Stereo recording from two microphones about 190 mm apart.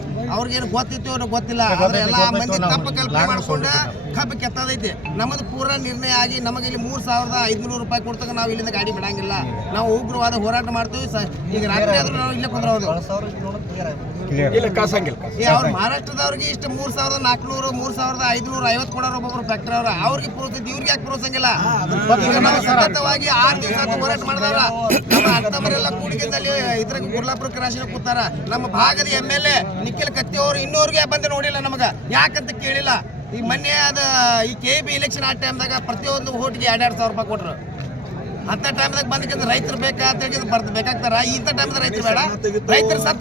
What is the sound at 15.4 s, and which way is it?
A man's voice, 15° right (ahead or behind).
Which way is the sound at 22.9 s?
15° right (ahead or behind).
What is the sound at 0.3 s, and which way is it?
A man's voice, 15° right (ahead or behind).